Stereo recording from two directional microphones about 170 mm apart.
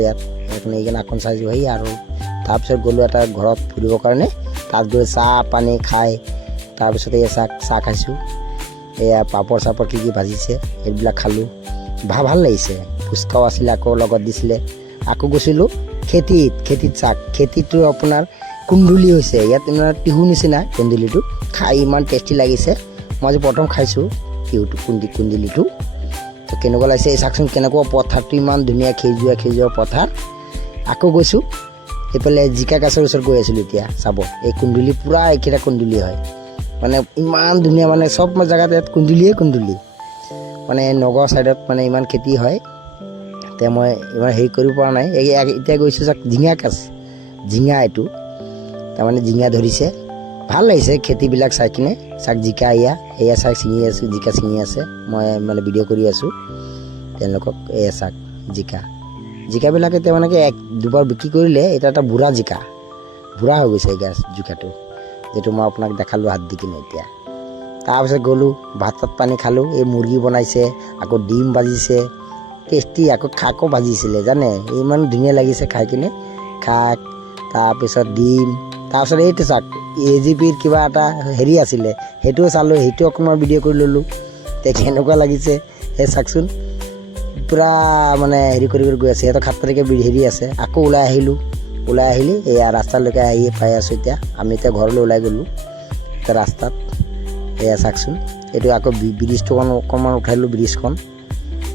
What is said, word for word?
ইয়াত আপুনি এইকাৰণে আসন চাইছোঁহি আৰু তাৰপিছত গ'লোঁ এটা ঘৰত ফুৰিবৰ কাৰণে তাত গৈ চাহ পানী খাই তাৰপিছতে এই চাহ চাহ খাইছোঁ এয়া পাপৰ চাপৰ কি কি ভাজিছে এইবিলাক খালোঁ ভাল ভাল লাগিছে ফুচকাও আছিলে আকৌ লগত দিছিলে আকৌ গৈছিলোঁ খেতিত খেতিত চাহ খেতিটো আপোনাৰ কুন্দুলি হৈছে ইয়াত আপোনাৰ টিহু নিচিনা কুন্দুলিটো খাই ইমান টেষ্টি লাগিছে মই আজি প্ৰথম খাইছোঁ টিহুটো কুন্দি কুন্দুলিটো তো কেনেকুৱা লাগিছে এই চাওকচোন কেনেকুৱা পথাৰটো ইমান ধুনীয়া সেউজীয়া সেউজীয়া পথাৰ আকৌ গৈছোঁ এইফালে জিকা গাছৰ ওচৰত গৈ আছিলোঁ এতিয়া চাব এই কুন্দুলি পূৰা এইকেইটা কুন্দুলি হয় মানে ইমান ধুনীয়া মানে চব জেগাত ইয়াত কুন্দুলিয়ে কুন্দুলি মানে নগাঁও ছাইডত মানে ইমান খেতি হয় এতিয়া মই ইমান হেৰি কৰিব পৰা নাই এই এতিয়া গৈছোঁ চাওক জিঙা কাছ জিঙা এইটো তাৰমানে জিঙা ধৰিছে ভাল লাগিছে খেতিবিলাক চাই কিনে চাওক জিকা এয়া এয়া চাওক ছিঙি আছোঁ জিকা ছিঙি আছে মই মানে ভিডিঅ' কৰি আছোঁ তেওঁলোকক এয়া চাওক জিকা জিকাবিলাক এতিয়া মানে কি এক দুবাৰ বিক্ৰী কৰিলে এটা এটা বুঢ়া জিকা বুঢ়া হৈ গৈছে এই গাছ জিকাটো যিটো মই আপোনাক দেখালোঁ হাত দি কিনে এতিয়া তাৰপিছত গ'লোঁ ভাত তাত পানী খালোঁ এই মুৰ্গী বনাইছে আকৌ ডিম ভাজিছে টেষ্টি আকৌ শাকো ভাজিছিলে জানে ইমান ধুনীয়া লাগিছে খাই কিনে শাক তাৰপিছত ডিম তাৰপিছত এইটো চাওক এ জি পিৰ কিবা এটা হেৰি আছিলে সেইটোও চালোঁ সেইটো অকণমান ভিডিঅ' কৰি ল'লোঁ এতিয়া কেনেকুৱা লাগিছে সেই চাওকচোন পূৰা মানে হেৰি কৰি কৰি গৈ আছে সিহঁতৰ সাত তাৰিখে হেৰি আছে আকৌ ওলাই আহিলোঁ ওলাই আহিলি এয়া ৰাস্তালৈকে আহি পাই আছোঁ এতিয়া আমি এতিয়া ঘৰলৈ ওলাই গ'লোঁ এতিয়া ৰাস্তাত এয়া চাওকচোন এইটো আকৌ ব্ৰিজটো অকণমান অকণমান উঠাই ল'লোঁ ব্ৰিজখন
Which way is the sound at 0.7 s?
35° right (ahead or behind).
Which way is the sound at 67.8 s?
30° right (ahead or behind).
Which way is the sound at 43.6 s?
45° right (ahead or behind).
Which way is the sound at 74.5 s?
10° right (ahead or behind).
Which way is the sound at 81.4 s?
35° right (ahead or behind).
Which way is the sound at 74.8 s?
30° right (ahead or behind).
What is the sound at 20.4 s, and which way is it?
Speech, 45° right (ahead or behind).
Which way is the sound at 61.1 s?
40° right (ahead or behind).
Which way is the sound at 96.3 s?
35° right (ahead or behind).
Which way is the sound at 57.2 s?
40° right (ahead or behind).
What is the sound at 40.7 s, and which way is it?
Speech, 45° right (ahead or behind).